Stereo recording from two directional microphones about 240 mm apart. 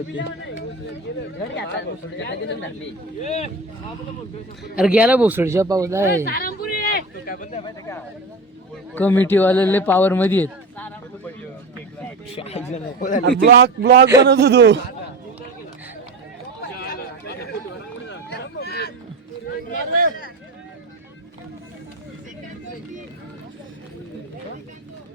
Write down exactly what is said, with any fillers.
अरे गेला भोसडीच्या पाऊस आहे. कमिटी वाले पॉवर मध्ये ब्लॉक ब्लॉक बनत होतो.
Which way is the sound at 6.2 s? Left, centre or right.
Left.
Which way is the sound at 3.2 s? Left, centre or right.
Left.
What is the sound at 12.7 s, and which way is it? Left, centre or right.
A man's voice, left.